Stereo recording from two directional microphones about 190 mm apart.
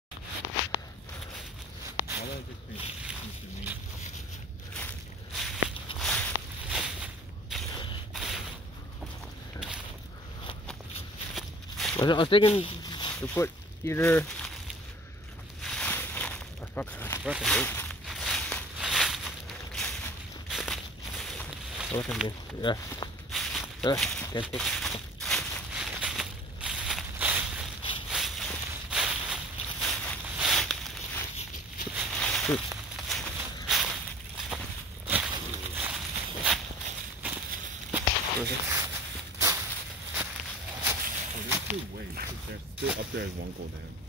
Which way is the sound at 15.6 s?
5° left (ahead or behind).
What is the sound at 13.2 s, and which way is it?
Speech, 15° left (ahead or behind).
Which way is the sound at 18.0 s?
Centre (ahead or behind).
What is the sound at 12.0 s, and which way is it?
Speech, 25° left (ahead or behind).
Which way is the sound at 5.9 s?
5° left (ahead or behind).